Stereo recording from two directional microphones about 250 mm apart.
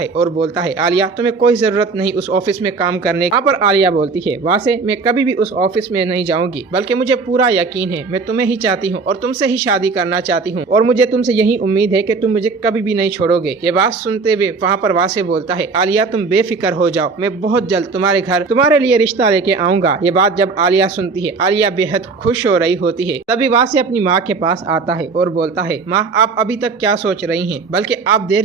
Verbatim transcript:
और बोलता है आलिया तुम्हें कोई जरूरत नहीं उस ऑफिस में काम करने। यहाँ पर आलिया बोलती है वैसे मैं कभी भी उस ऑफिस में नहीं जाऊंगी, बल्कि मुझे पूरा यकीन है मैं तुम्हें ही चाहती हूँ और तुमसे ही शादी करना चाहती हूँ और मुझे तुमसे यही उम्मीद है कि तुम मुझे कभी भी नहीं छोड़ोगे। ये बात सुनते हुए वहाँ पर वासे बोलता है आलिया तुम बेफिक्र हो जाओ, मैं बहुत जल्द तुम्हारे घर तुम्हारे लिए रिश्ता लेके आऊंगा। ये बात जब आलिया सुनती है आलिया बेहद खुश हो रही होती है। तभी वासे अपनी माँ के पास आता है और बोलता है माँ आप अभी तक क्या सोच रही हैं, बल्कि आप देर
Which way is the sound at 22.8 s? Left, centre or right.
Right.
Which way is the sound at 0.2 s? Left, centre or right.
Right.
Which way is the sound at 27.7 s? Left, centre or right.
Right.